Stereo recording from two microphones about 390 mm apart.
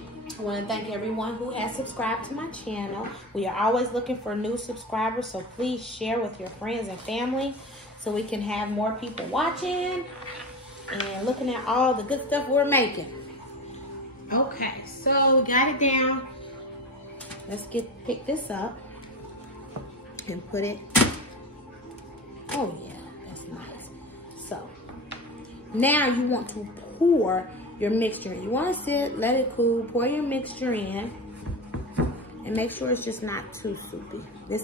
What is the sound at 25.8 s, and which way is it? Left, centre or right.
A woman's voice, centre.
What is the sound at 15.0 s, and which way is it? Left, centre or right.
A woman's voice, left.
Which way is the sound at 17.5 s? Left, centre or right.
Centre.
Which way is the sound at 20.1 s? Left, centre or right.
Centre.